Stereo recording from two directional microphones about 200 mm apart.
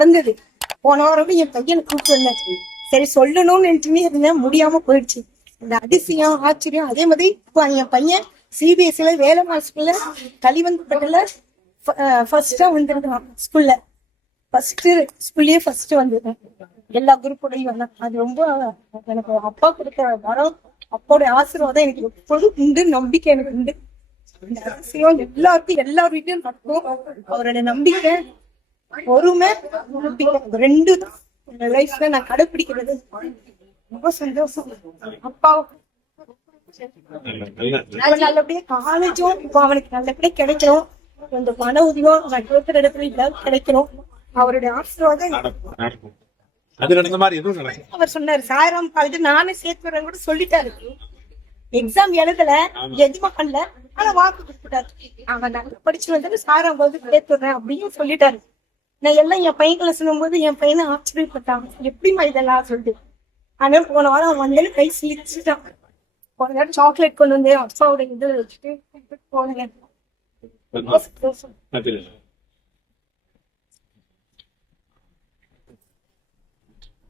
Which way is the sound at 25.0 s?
5° right (ahead or behind).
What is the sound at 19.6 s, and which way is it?
A woman's voice, 15° right (ahead or behind).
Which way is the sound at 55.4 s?
10° right (ahead or behind).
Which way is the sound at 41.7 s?
15° right (ahead or behind).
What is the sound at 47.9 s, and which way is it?
A woman's voice, centre (ahead or behind).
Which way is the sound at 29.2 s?
10° right (ahead or behind).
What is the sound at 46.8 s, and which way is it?
A woman's voice, 15° right (ahead or behind).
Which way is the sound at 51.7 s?
10° right (ahead or behind).